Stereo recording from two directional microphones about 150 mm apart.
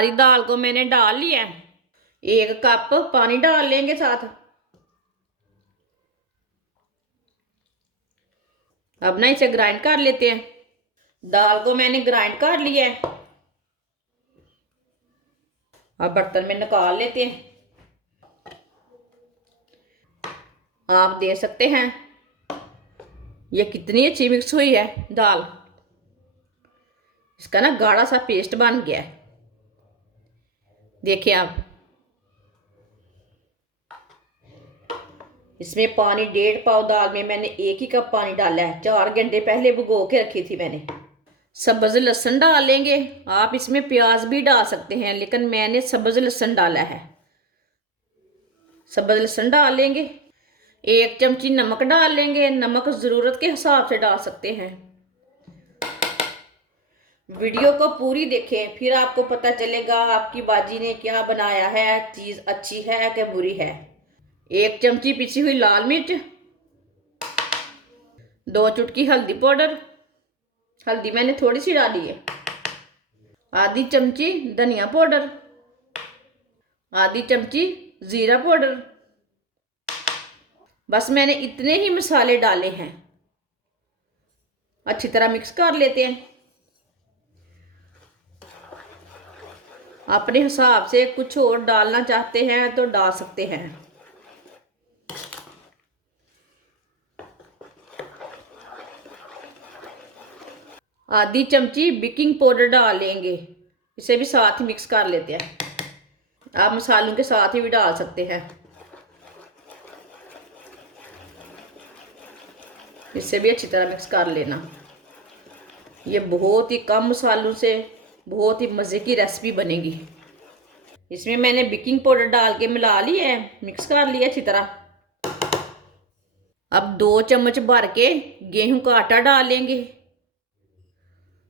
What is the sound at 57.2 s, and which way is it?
Speech, 70° right (ahead or behind).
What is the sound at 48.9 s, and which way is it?
A woman's voice, 80° right.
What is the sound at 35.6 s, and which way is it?
Speech, 65° right (ahead or behind).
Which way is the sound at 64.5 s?
90° right.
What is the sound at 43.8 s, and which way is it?
A woman's voice, 90° right.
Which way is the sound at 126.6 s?
90° right.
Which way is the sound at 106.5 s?
80° right.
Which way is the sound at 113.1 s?
85° right.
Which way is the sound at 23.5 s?
90° right.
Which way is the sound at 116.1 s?
80° right.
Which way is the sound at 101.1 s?
90° right.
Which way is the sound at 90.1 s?
90° right.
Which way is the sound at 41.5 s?
90° right.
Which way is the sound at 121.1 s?
70° right (ahead or behind).